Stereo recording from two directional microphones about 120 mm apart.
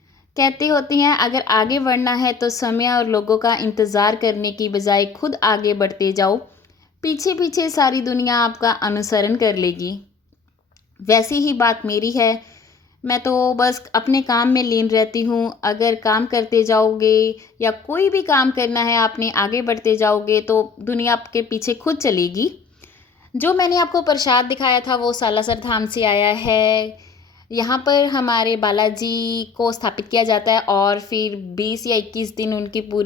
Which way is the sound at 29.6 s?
35° left (ahead or behind).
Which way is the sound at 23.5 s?
30° left (ahead or behind).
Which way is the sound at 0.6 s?
30° left (ahead or behind).